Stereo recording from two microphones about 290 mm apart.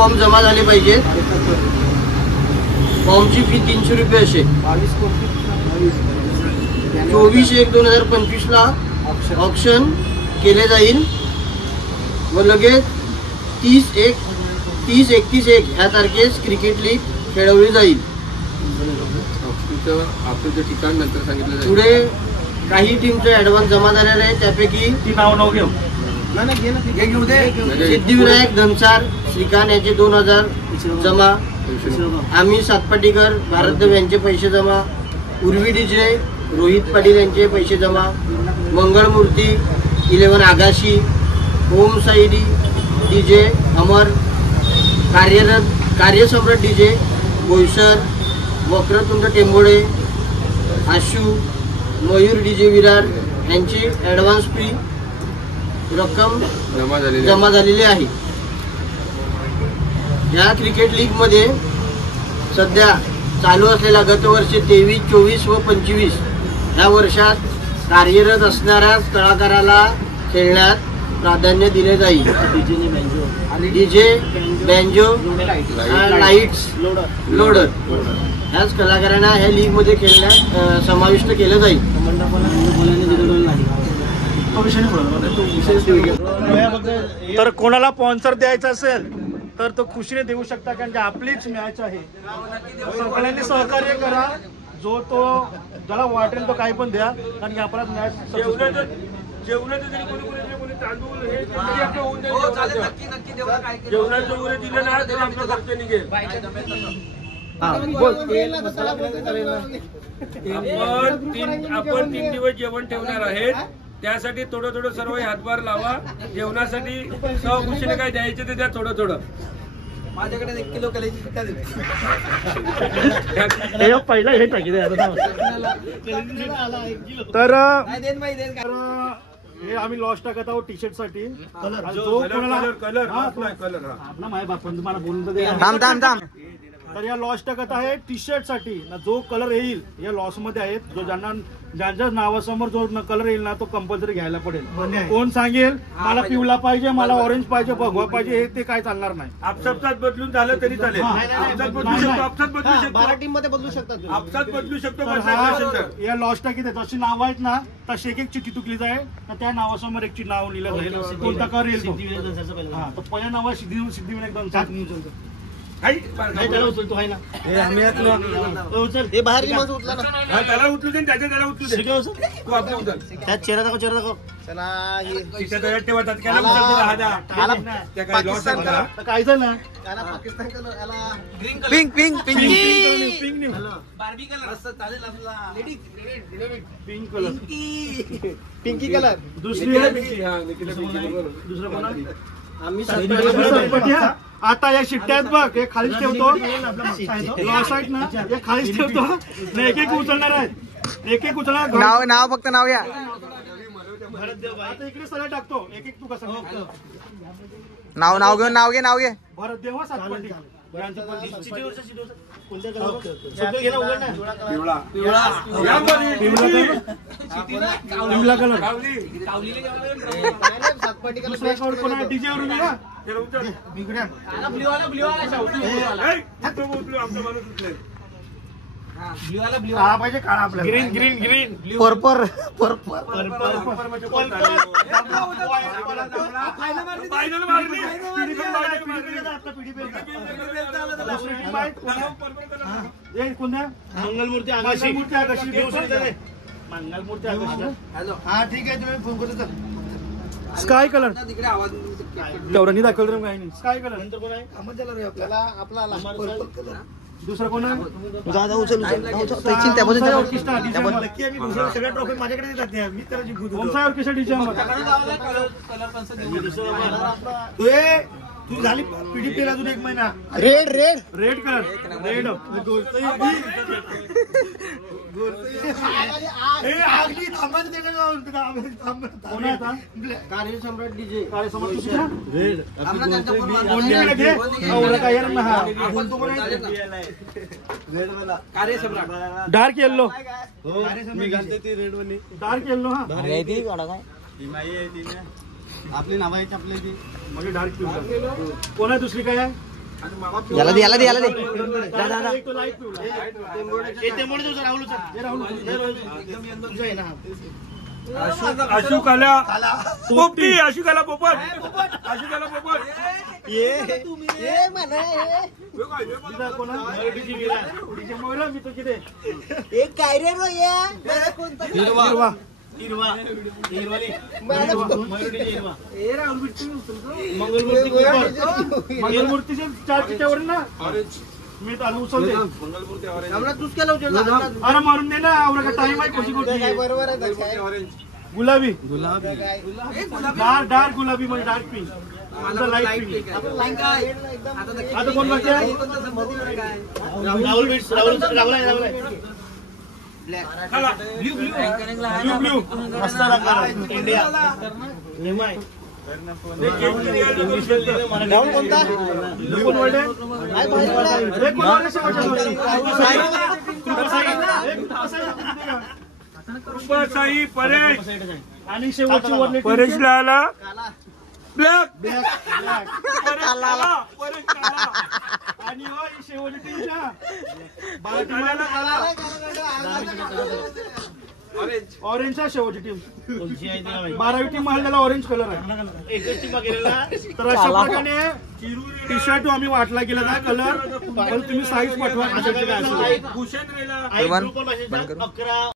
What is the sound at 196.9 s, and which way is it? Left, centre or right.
Speech, left.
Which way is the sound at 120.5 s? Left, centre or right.
Centre.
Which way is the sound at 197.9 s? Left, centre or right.
Centre.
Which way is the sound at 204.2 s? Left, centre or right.
Left.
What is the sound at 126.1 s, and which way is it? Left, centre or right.
Speech, left.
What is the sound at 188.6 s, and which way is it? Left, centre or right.
Speech, left.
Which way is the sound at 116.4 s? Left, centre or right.
Centre.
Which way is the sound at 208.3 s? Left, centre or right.
Centre.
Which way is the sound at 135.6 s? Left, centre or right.
Centre.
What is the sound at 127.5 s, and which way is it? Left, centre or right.
Speech, centre.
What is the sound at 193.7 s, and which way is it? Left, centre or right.
A man's voice, centre.